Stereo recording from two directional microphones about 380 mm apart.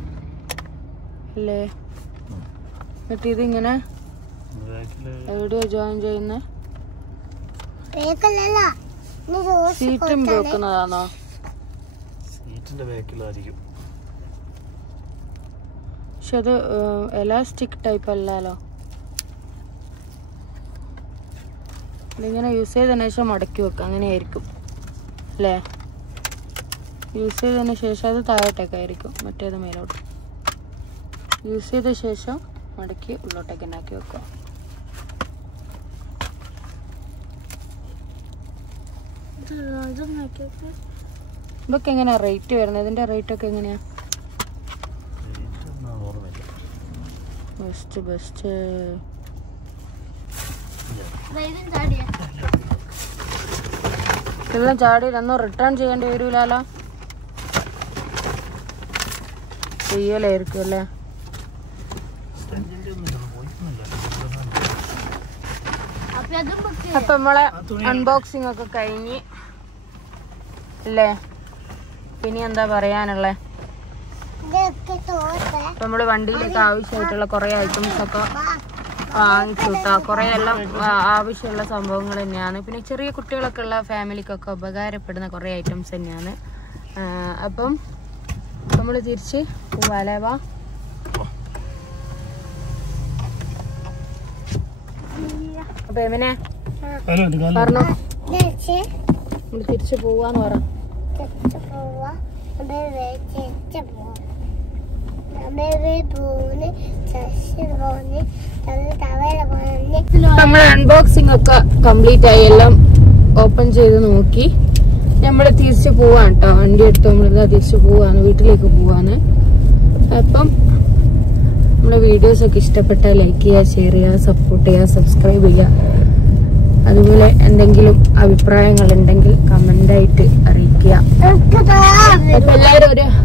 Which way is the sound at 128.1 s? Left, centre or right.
Centre.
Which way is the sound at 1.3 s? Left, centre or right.
Centre.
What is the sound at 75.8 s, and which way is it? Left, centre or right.
Speech, centre.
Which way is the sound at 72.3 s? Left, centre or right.
Centre.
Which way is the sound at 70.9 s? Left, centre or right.
Centre.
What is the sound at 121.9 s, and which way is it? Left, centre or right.
A woman's voice, centre.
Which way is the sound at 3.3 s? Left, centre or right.
Right.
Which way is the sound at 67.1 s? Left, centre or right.
Centre.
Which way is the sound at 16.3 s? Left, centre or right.
Centre.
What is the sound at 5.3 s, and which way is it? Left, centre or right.
Speech, centre.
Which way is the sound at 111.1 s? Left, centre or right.
Centre.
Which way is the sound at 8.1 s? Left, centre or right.
Right.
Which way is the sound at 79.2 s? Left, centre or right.
Centre.